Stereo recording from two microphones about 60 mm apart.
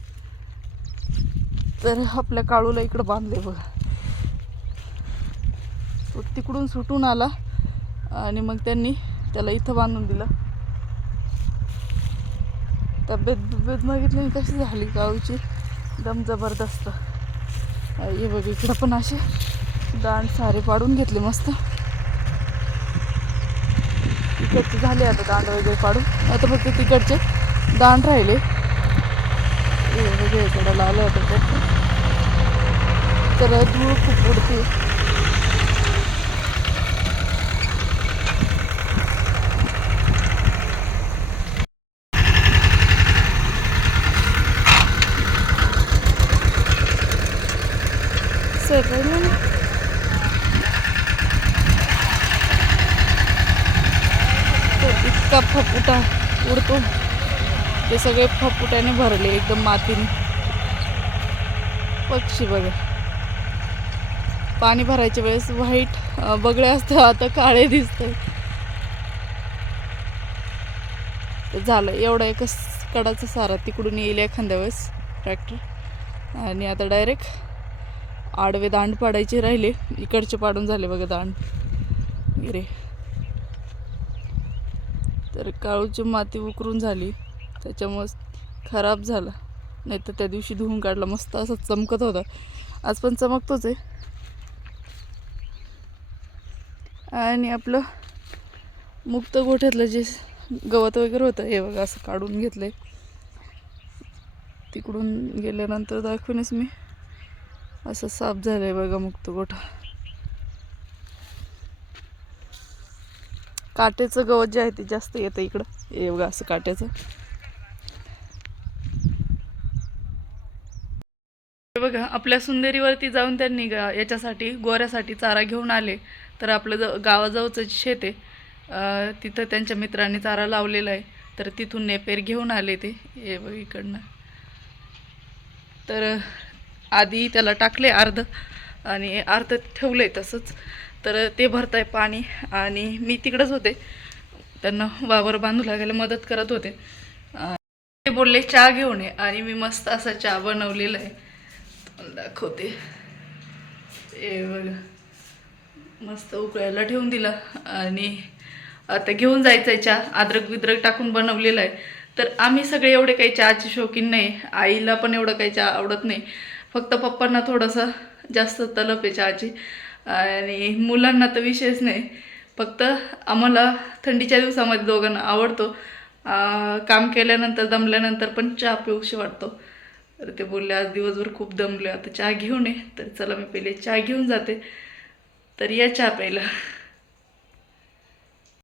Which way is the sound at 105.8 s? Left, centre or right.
Right.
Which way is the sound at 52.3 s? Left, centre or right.
Right.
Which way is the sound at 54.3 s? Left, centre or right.
Right.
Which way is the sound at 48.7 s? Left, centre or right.
Right.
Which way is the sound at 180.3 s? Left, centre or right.
Right.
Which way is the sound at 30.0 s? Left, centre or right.
Centre.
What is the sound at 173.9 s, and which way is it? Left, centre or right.
A woman's voice, right.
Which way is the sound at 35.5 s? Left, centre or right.
Centre.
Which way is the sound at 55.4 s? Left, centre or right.
Right.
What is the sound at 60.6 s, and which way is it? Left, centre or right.
Vehicle, right.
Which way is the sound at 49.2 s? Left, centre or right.
Right.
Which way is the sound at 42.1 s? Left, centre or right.
Right.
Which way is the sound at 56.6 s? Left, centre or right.
Right.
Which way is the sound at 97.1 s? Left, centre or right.
Right.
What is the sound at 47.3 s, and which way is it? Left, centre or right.
Vehicle, right.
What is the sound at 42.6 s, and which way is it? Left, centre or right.
Vehicle, right.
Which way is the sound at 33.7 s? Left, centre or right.
Right.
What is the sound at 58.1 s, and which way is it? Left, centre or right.
Speech, right.